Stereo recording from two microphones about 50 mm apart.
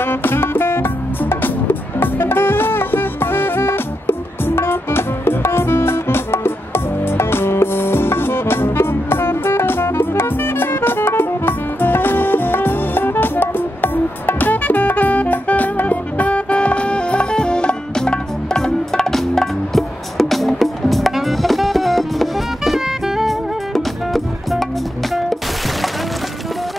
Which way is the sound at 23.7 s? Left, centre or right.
Centre.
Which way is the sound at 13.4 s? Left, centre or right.
Left.